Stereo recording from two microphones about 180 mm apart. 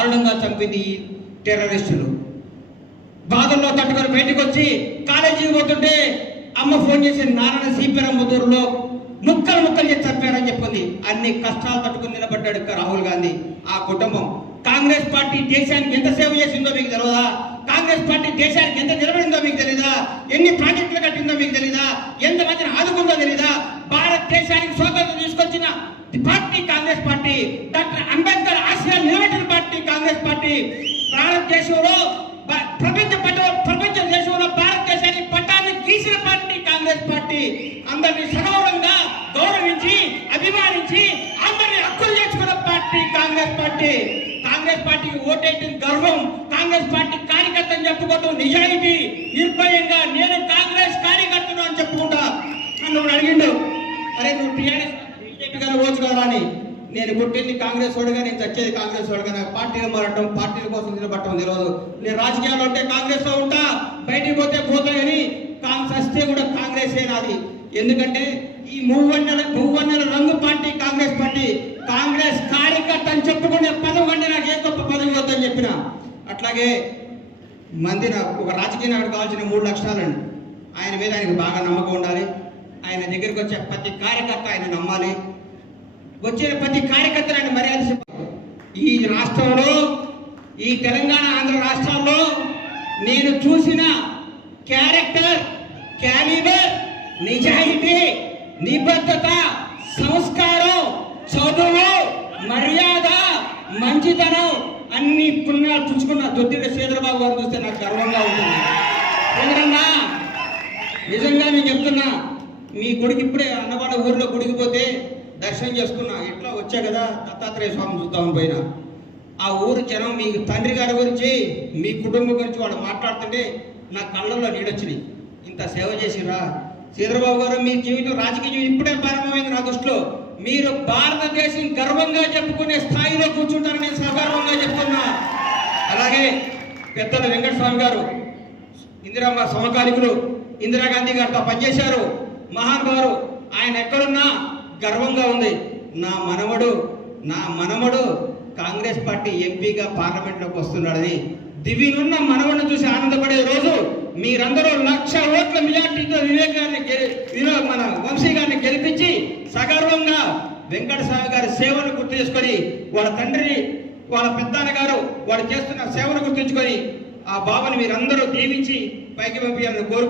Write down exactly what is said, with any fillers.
దారుణంగా చంపింది ఈ టెర్రరిస్టులు. బాధల్లో తట్టుకొని బయటకు వచ్చి కాలేజీకి పోతుంటే అమ్మ ఫోన్ చేసి నారాయణ సీపెరంబుదూరులో ముక్కలు ముక్కలు చేసి చంపారని చెప్పింది. అన్ని కష్టాలు తట్టుకుని నిలబడ్డాడు రాహుల్ గాంధీ. ఆ కుటుంబం కాంగ్రెస్ పార్టీ దేశానికి ఎంత సేవ చేసిందో మీకు తెలియదా? కాంగ్రెస్ పార్టీ దేశానికి ఎంత నిలబడిందో మీకు తెలీదా? ఎన్ని ప్రాజెక్టులు కట్టిందో మీకు తెలీదా? ఎంతమందిని ఆదుకుందో తెలీదా? భారతదేశానికి స్వాతంత్రం తీసుకొచ్చిన party Congress party. Doctor Ambedkar ఆశయాలు నిలబెట్టిన పార్టీ కాంగ్రెస్ పార్టీ. భారతదేశంలో ప్రపంచ ప్రపంచ దేశంలో భారతదేశానికి పట్టాన్ని గీసిన పార్టీ కాంగ్రెస్ పార్టీ. అందరినీ సగౌరవంగా గౌరవించి అభిమానించి అందరినీ హక్కులు చేసుకున్న పార్టీ కాంగ్రెస్ పార్టీ. కాంగ్రెస్ పార్టీకి ఓటేయడం గర్వం. కాంగ్రెస్ పార్టీ కార్యకర్తను చెప్పుకోవడం నిజాయితీ. నిర్భయంగా నేను కాంగ్రెస్ కార్యకర్తను అని చెప్పుకుంటా. నన్ను అడిగిండు, అరే నువ్వు టీఆర్ఎస్ బీజేపీ గారు ఓచు కదా అని. నేను పుట్టింది కాంగ్రెస్ వాడుగా, నేను చచ్చేది కాంగ్రెస్ వాడుగా. నాకు పార్టీలు మారటం, పార్టీల కోసం నిలబడటం తెలియదు. నేను రాజకీయాల్లో ఉంటే కాంగ్రెస్ లో ఉంటా, బయటికి పోతే పోతా కానీ చస్తే కూడా కాంగ్రెస్ నాది. ఎందుకంటే ఈ మూవన్నెల మూవన్నెల రంగు పార్టీ కాంగ్రెస్ పార్టీ. కాంగ్రెస్ కార్యకర్త అని చెప్పుకునే పదం కంటే నాకు ఏ గొప్ప పదవి వద్దని చెప్పిన. అట్లాగే మంది ఒక రాజకీయ నాయకుడు కావాల్సిన మూడు లక్షణాలండి. ఆయన మీద ఆయనకు బాగా నమ్మకం ఉండాలి. ఆయన దగ్గరికి వచ్చే ప్రతి కార్యకర్త ఆయన నమ్మాలి. వచ్చిన ప్రతి కార్యకర్తను ఆయన మర్యాద చెప్పాలి. ఈ రాష్ట్రంలో, ఈ తెలంగాణ ఆంధ్ర రాష్ట్రాల్లో నేను చూసిన క్యారెక్టర్, క్యాలిబర్, నిజాయితీ, నిబద్ధత, సంస్కారం, చదువు, మర్యాద, మంచితనం అన్ని పుణ్యాలు చూసుకున్న దొద్దిల శ్రీధరబాబు గారు చూస్తే నాకు గర్వంగా ఉంటుంది. శ్రీధరన్నా, నిజంగా నేను చెప్తున్నా, మీ గుడికి ఇప్పుడే అన్నవాళ్ళ ఊరిలో గుడికి పోతే దర్శనం చేసుకున్నా. ఇట్లా వచ్చా కదా దత్తాత్రేయ స్వామి చూస్తామని పోయినా. ఆ ఊరు జనం మీ తండ్రి గారి గురించి, మీ కుటుంబం గురించి వాళ్ళు మాట్లాడుతుంటే నా కళ్ళల్లో నీడొచ్చినాయి. ఇంత సేవ చేసిరా శ్రీధరబాబు గారు. మీ జీవితం రాజకీయ జీవితం ఇప్పుడే ప్రారంభమైంది నా దృష్టిలో. మీరు భారతదేశం గర్వంగా చెప్పుకునే స్థాయిలో కూర్చుంటారని నేను సగర్వంగా చెప్తున్నా. అలాగే పెద్దల వెంకటస్వామి గారు ఇందిరమ్మ సమకాలికులు, ఇందిరాగాంధీ గారితో పనిచేశారు. మహానుభావులు. ఆయన ఎక్కడున్నా గర్వంగా ఉంది. నా మనవడు నా మనవడు కాంగ్రెస్ పార్టీ ఎంపీగా పార్లమెంట్లోకి వస్తున్నాడని దివినున్న మనవడిని చూసి ఆనందపడే రోజు మీరందరూ లక్ష ఓట్ల మెజార్టీతో వివేక్ గారిని మన వంశీ గారిని గెలిపించి సగర్వంగా వెంకటస్వామి గారి సేవను గుర్తు చేసుకొని, వాళ్ళ తండ్రిని, వాళ్ళ పెద్దన్న గారు వాళ్ళు చేస్తున్న సేవను గుర్తుంచుకొని ఆ బాబాని మీరందరూ దీవించి పైకి పంపించాలని కోరుకు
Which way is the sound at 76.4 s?
70° left (ahead or behind).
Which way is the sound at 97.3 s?
65° left (ahead or behind).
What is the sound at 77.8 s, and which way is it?
A woman's voice, 70° left (ahead or behind).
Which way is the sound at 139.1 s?
65° left (ahead or behind).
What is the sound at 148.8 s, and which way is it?
A man's voice, 70° left (ahead or behind).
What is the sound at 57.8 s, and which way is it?
A man's voice, 70° left (ahead or behind).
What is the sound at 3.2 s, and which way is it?
A man's voice, 65° left (ahead or behind).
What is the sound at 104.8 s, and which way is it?
A man's voice, 65° left (ahead or behind).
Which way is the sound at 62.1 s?
70° left (ahead or behind).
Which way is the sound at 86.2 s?
70° left (ahead or behind).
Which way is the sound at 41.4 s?
70° left (ahead or behind).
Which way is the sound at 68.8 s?
70° left (ahead or behind).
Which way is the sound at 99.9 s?
65° left (ahead or behind).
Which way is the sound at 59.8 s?
70° left (ahead or behind).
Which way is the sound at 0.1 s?
70° left (ahead or behind).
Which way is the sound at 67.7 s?
70° left (ahead or behind).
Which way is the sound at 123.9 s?
65° left (ahead or behind).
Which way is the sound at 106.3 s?
65° left (ahead or behind).